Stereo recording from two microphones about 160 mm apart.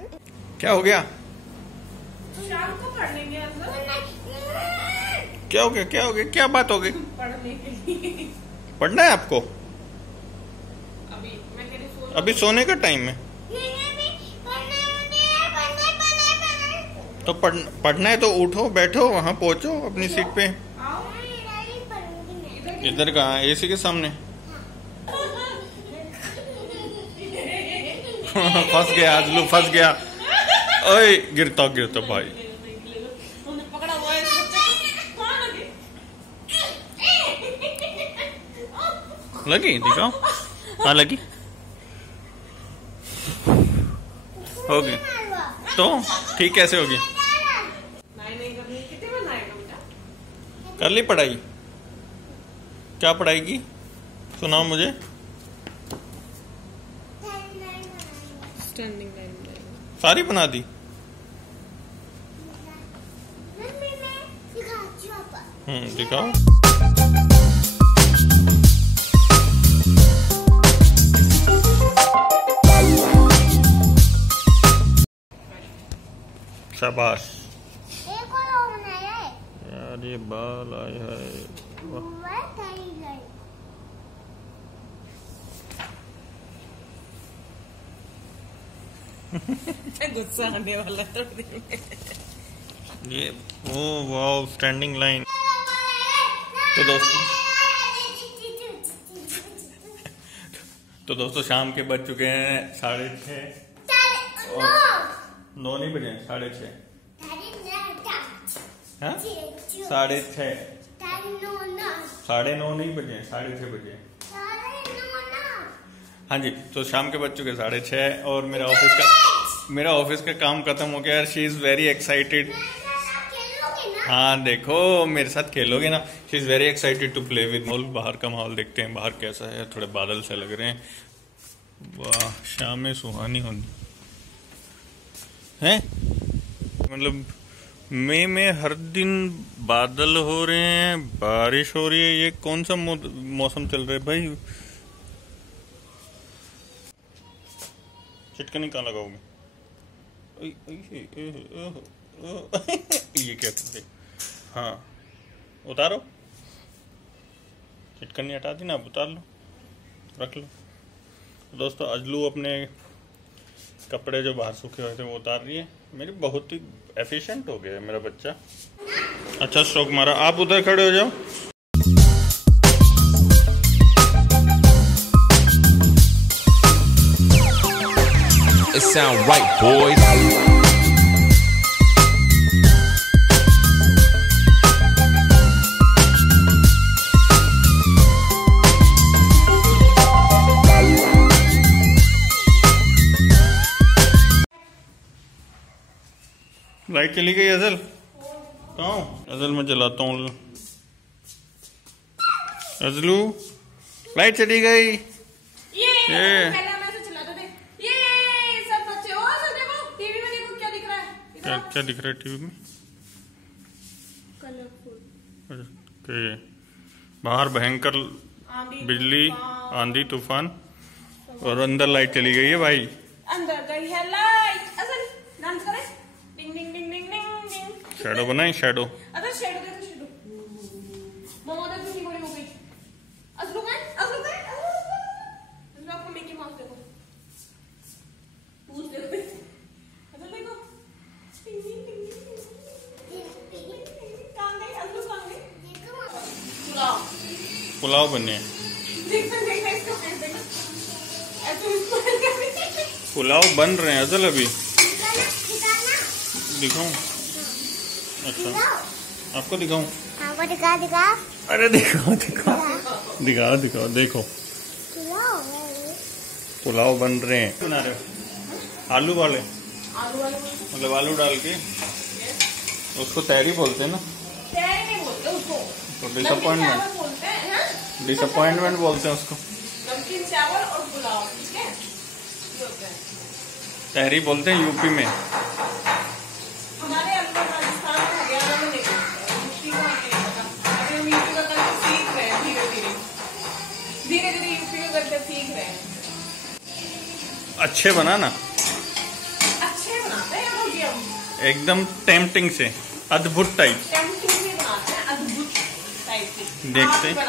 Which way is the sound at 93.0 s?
5° left (ahead or behind).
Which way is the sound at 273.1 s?
25° right (ahead or behind).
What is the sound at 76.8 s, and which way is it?
Speech, centre (ahead or behind).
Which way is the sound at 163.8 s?
10° left (ahead or behind).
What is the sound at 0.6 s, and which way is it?
A man's voice, centre (ahead or behind).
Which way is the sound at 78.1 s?
25° right (ahead or behind).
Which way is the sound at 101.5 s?
20° left (ahead or behind).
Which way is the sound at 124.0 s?
Centre (ahead or behind).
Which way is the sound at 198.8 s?
20° left (ahead or behind).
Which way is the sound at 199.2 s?
Centre (ahead or behind).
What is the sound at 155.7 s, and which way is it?
Speech, 5° right (ahead or behind).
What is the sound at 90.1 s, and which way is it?
A woman's voice, 60° right (ahead or behind).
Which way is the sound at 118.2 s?
Centre (ahead or behind).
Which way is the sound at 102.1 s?
20° left (ahead or behind).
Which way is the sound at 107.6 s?
20° right (ahead or behind).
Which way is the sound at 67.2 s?
Centre (ahead or behind).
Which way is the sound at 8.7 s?
Centre (ahead or behind).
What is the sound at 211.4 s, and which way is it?
A man's voice, centre (ahead or behind).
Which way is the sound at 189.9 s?
Centre (ahead or behind).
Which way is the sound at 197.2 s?
25° right (ahead or behind).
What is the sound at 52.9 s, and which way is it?
A man's voice, centre (ahead or behind).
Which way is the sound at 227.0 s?
20° left (ahead or behind).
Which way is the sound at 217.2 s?
5° right (ahead or behind).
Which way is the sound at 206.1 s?
5° right (ahead or behind).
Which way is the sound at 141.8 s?
Centre (ahead or behind).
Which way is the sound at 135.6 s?
25° right (ahead or behind).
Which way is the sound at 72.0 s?
Centre (ahead or behind).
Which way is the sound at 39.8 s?
20° right (ahead or behind).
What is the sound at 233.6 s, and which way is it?
Chuckle, 20° right (ahead or behind).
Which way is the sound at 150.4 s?
5° left (ahead or behind).